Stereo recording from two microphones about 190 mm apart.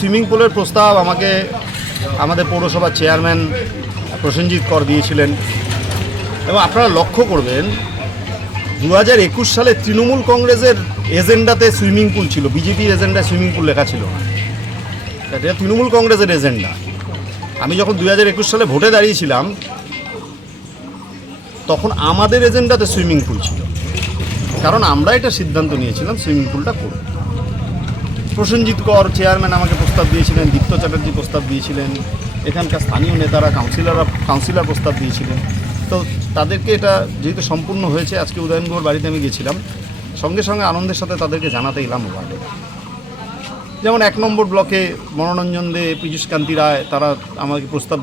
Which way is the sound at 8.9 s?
10° right (ahead or behind).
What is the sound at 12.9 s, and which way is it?
A man's voice, 10° right (ahead or behind).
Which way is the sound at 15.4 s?
10° right (ahead or behind).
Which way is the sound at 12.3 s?
35° right (ahead or behind).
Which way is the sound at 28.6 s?
25° right (ahead or behind).